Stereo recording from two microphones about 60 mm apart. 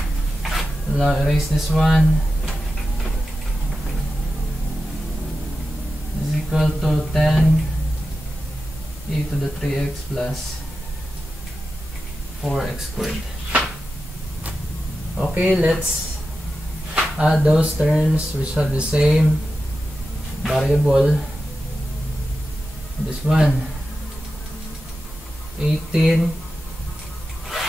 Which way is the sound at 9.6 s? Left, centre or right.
Centre.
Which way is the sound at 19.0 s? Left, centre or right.
Centre.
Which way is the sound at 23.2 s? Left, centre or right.
Centre.